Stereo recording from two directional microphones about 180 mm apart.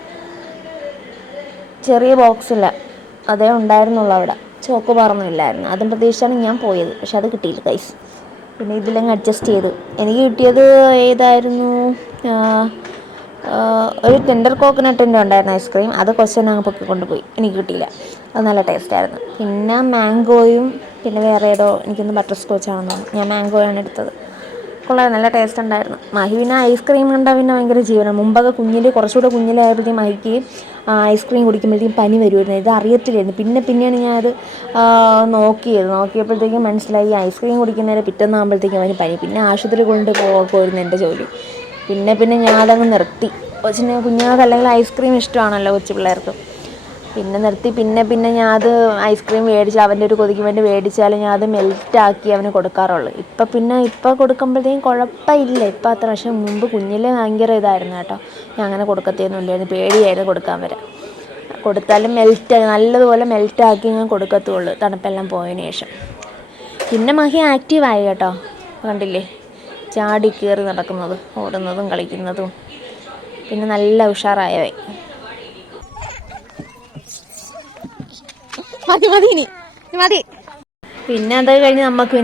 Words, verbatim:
ചെറിയ ബോക്സില്ല, അതേ ഉണ്ടായിരുന്നുള്ളൂ അവിടെ. ചോക്കോ ബാറൊന്നും ഇല്ലായിരുന്നു. അതും പ്രതീക്ഷിച്ചാണ് ഞാൻ പോയത്, പക്ഷെ അത് കിട്ടിയില്ല ഗൈസ്. പിന്നെ ഇതിലങ്ങ് അഡ്ജസ്റ്റ് ചെയ്ത്. എനിക്ക് കിട്ടിയത് ഏതായിരുന്നു, ഒരു ടെൻഡർ കോക്കനട്ടിൻ്റെ ഉണ്ടായിരുന്നു ഐസ്ക്രീം. അത് കുറച്ച് അങ്ങ് പൊക്കി കൊണ്ടുപോയി, എനിക്ക് കിട്ടിയില്ല. അത് നല്ല ടേസ്റ്റായിരുന്നു. പിന്നെ മാംഗോയും പിന്നെ വേറെ ഏതോ എനിക്കൊന്ന് ബട്ടർ സ്കോച്ചാണെന്ന് തോന്നുന്നു. ഞാൻ മാംഗോയാണ് എടുത്തത്. കൊള്ളാം, നല്ല ടേസ്റ്റ് ഉണ്ടായിരുന്നു. മഹി പിന്നെ ഐസ്ക്രീം കണ്ടാൽ പിന്നെ ഭയങ്കര ജീവനാണ്. മുമ്പൊക്കെ കുഞ്ഞിൽ കുറച്ചുകൂടെ കുഞ്ഞിലായപ്പോഴത്തേക്കും മഹിക്ക് ഐസ്ക്രീം കുടിക്കുമ്പോഴത്തേക്കും പനി വരുമായിരുന്നു. ഇത് അറിയത്തില്ലായിരുന്നു. പിന്നെ പിന്നെയാണ് ഞാനത് നോക്കിയത്. നോക്കിയപ്പോഴത്തേക്കും മനസ്സിലായി ഐസ്ക്രീം കുടിക്കുന്നതിന് പിറ്റേന്നാകുമ്പോഴത്തേക്കും അവന് പനി. പിന്നെ ആശുപത്രി കൊണ്ട് പോകുമായിരുന്നു എൻ്റെ ജോലി. പിന്നെ പിന്നെ ഞാനതങ്ങ് നിർത്തി. കൊച്ചിന് കുഞ്ഞുങ്ങൾക്ക് അല്ലെങ്കിൽ ഐസ്ക്രീം ഇഷ്ടമാണല്ലോ കൊച്ചു പിള്ളേർക്ക്. പിന്നെ നിർത്തി. പിന്നെ പിന്നെ ഞാൻ അത് ഐസ്ക്രീം മേടിച്ച് അവൻ്റെ ഒരു കൊതിക്ക് വേണ്ടി മേടിച്ചാൽ ഞാൻ അത് മെൽറ്റാക്കി അവന് കൊടുക്കാറുള്ളൂ. ഇപ്പം പിന്നെ ഇപ്പം കൊടുക്കുമ്പോഴത്തേക്കും കുഴപ്പമില്ല ഇപ്പം അത്ര. പക്ഷേ മുമ്പ് കുഞ്ഞിൽ ഭയങ്കര ഇതായിരുന്നു കേട്ടോ. ഞാൻ അങ്ങനെ കൊടുക്കത്തൊന്നുമില്ലായിരുന്നു, പേടിയായിരുന്നു കൊടുക്കാൻ വരെ. കൊടുത്താലും മെൽറ്റ് നല്ലതുപോലെ മെൽറ്റാക്കി ഞാൻ കൊടുക്കത്തുള്ളൂ തണുപ്പെല്ലാം പോയതിന് ശേഷം. പിന്നെ മഹി ആക്റ്റീവായി കേട്ടോ. കണ്ടില്ലേ, ചാടി കയറി നടക്കുന്നതും ഓടുന്നതും കളിക്കുന്നതും. പിന്നെ നല്ല ഉഷാറായവൻ. മതി മതി ഇനി മതി. പിന്നെ അത് കഴിഞ്ഞ് നമുക്ക്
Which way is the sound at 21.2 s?
30° right (ahead or behind).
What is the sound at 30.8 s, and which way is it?
A woman's voice, 35° right (ahead or behind).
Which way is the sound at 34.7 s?
25° right (ahead or behind).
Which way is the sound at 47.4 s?
5° left (ahead or behind).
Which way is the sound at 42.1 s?
30° right (ahead or behind).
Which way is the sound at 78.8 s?
25° right (ahead or behind).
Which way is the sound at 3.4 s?
20° right (ahead or behind).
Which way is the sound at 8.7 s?
20° right (ahead or behind).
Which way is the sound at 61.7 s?
5° left (ahead or behind).